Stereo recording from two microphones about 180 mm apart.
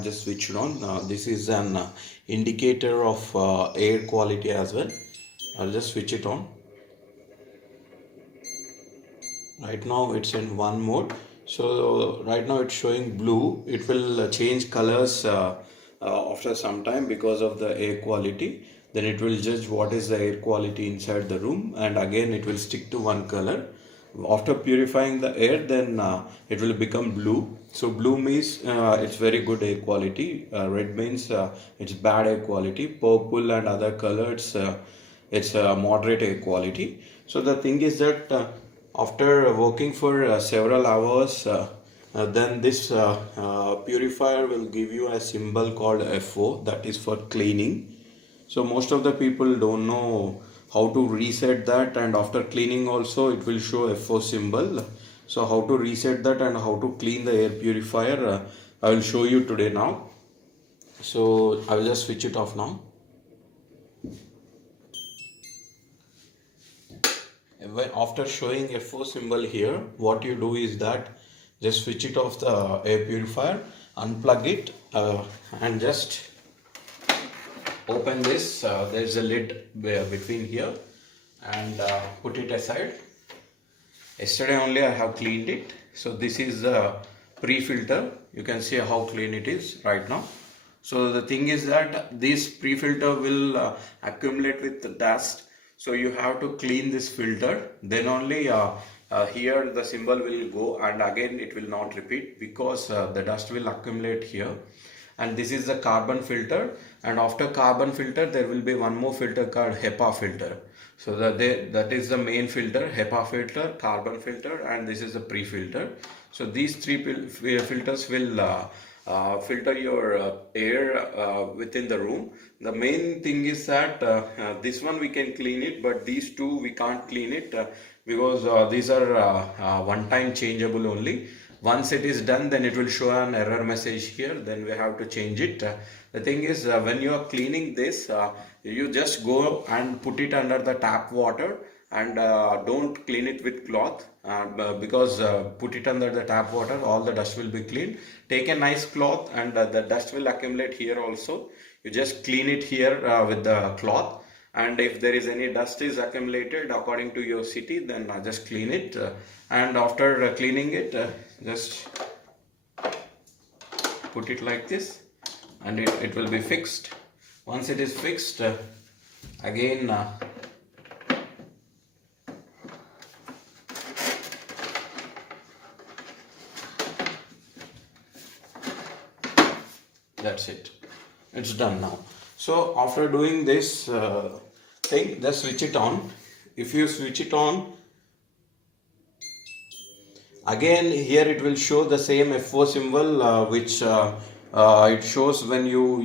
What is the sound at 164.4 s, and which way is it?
A man's voice, 50° left (ahead or behind).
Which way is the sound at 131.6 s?
55° left (ahead or behind).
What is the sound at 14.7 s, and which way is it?
Speech, 35° left (ahead or behind).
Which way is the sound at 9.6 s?
30° left (ahead or behind).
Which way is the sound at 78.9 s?
50° left (ahead or behind).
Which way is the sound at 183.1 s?
30° left (ahead or behind).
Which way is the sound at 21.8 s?
40° left (ahead or behind).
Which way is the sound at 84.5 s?
50° left (ahead or behind).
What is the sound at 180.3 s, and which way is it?
Speech, 45° left (ahead or behind).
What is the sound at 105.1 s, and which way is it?
A man's voice, 45° left (ahead or behind).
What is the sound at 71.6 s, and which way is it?
Speech, 40° left (ahead or behind).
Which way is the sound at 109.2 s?
55° left (ahead or behind).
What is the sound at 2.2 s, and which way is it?
Speech, 30° left (ahead or behind).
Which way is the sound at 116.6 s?
50° left (ahead or behind).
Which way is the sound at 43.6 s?
35° left (ahead or behind).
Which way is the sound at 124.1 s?
55° left (ahead or behind).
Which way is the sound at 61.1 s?
40° left (ahead or behind).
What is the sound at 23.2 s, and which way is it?
Speech, 35° left (ahead or behind).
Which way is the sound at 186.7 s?
45° left (ahead or behind).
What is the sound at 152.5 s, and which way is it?
A man's voice, 50° left (ahead or behind).